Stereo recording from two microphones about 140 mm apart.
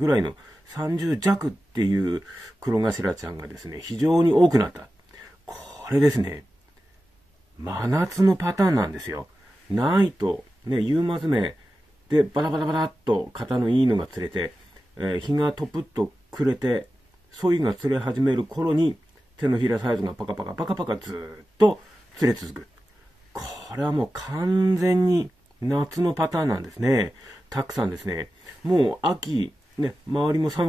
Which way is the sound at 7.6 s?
20° right (ahead or behind).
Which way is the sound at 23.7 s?
30° right (ahead or behind).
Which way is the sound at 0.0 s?
30° right (ahead or behind).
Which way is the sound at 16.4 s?
30° right (ahead or behind).